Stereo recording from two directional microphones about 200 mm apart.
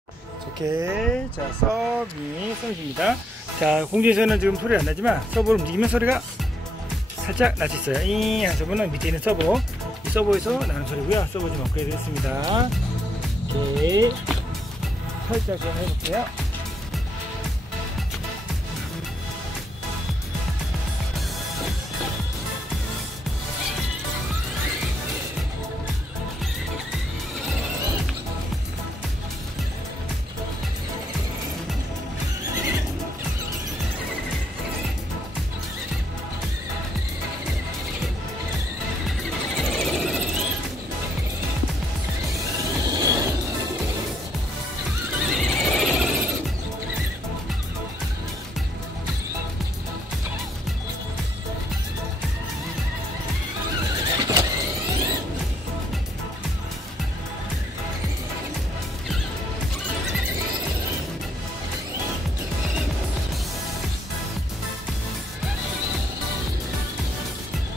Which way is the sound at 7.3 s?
5° right (ahead or behind).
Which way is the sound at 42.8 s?
20° right (ahead or behind).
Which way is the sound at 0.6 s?
20° right (ahead or behind).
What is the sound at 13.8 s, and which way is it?
Speech, 20° right (ahead or behind).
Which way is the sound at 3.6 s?
5° right (ahead or behind).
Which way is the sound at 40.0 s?
Centre (ahead or behind).